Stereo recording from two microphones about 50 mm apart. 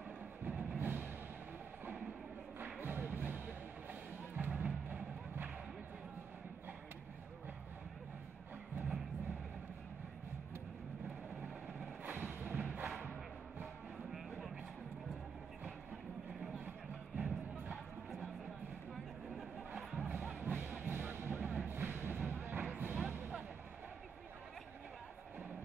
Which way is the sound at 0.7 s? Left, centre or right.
Right.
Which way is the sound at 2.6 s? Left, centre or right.
Right.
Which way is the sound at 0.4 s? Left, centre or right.
Right.